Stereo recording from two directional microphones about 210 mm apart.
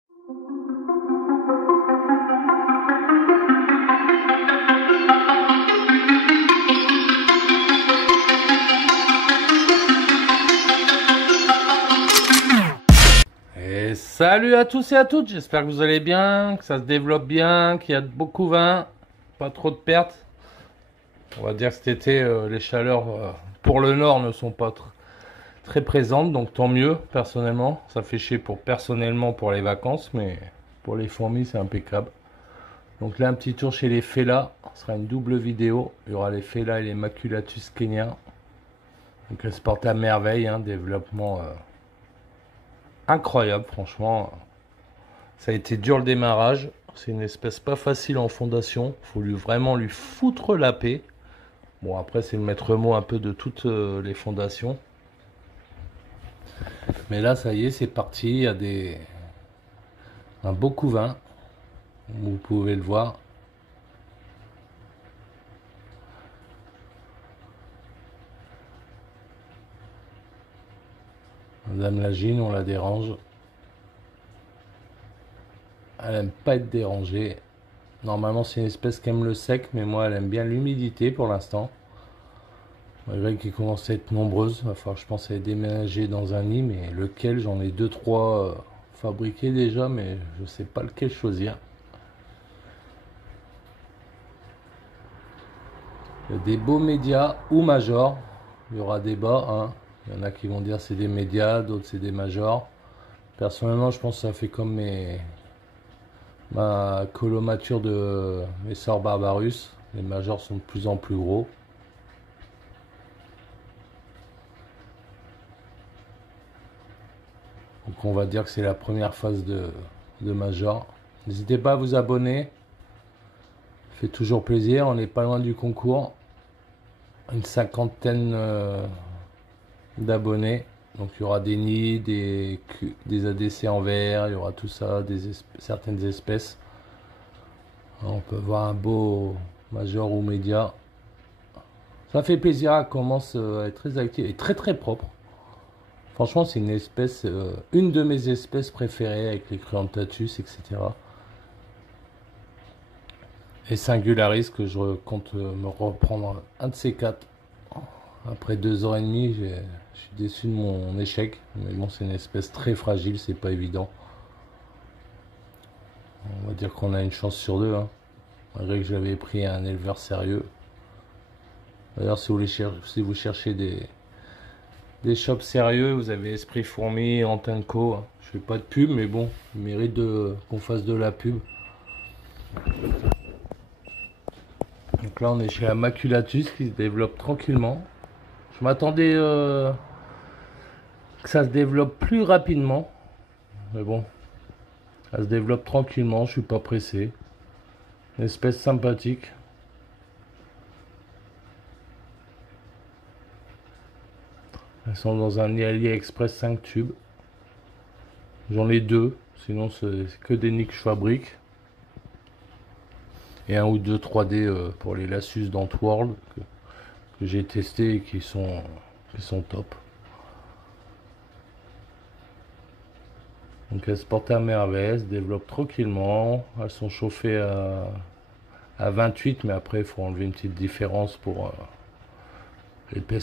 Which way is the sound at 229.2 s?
Centre (ahead or behind).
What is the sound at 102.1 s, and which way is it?
Speech, 15° left (ahead or behind).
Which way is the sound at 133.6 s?
10° left (ahead or behind).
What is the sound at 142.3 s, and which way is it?
Speech, 15° left (ahead or behind).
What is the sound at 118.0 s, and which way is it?
Speech, 15° left (ahead or behind).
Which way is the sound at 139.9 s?
15° left (ahead or behind).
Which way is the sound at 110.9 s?
15° left (ahead or behind).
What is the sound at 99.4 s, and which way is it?
Speech, 15° left (ahead or behind).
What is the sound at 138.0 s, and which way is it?
Speech, 15° left (ahead or behind).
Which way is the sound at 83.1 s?
15° left (ahead or behind).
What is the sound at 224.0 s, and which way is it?
Speech, centre (ahead or behind).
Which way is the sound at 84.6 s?
5° right (ahead or behind).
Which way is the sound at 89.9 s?
15° left (ahead or behind).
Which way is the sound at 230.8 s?
5° right (ahead or behind).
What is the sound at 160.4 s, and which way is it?
Speech, 15° left (ahead or behind).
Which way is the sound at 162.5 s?
15° left (ahead or behind).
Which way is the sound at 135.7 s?
15° left (ahead or behind).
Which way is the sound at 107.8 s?
20° right (ahead or behind).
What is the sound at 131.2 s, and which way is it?
Speech, 20° right (ahead or behind).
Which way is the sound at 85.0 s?
15° left (ahead or behind).